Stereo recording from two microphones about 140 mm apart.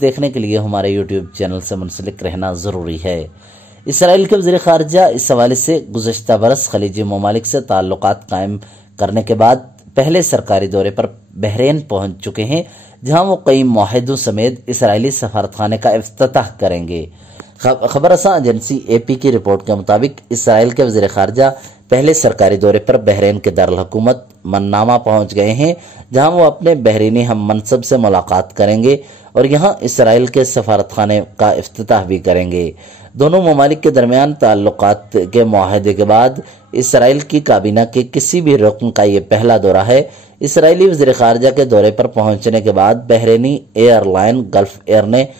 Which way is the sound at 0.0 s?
15° right (ahead or behind).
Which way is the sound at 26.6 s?
55° right (ahead or behind).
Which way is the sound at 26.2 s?
40° right (ahead or behind).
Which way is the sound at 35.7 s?
60° right (ahead or behind).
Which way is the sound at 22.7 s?
55° right (ahead or behind).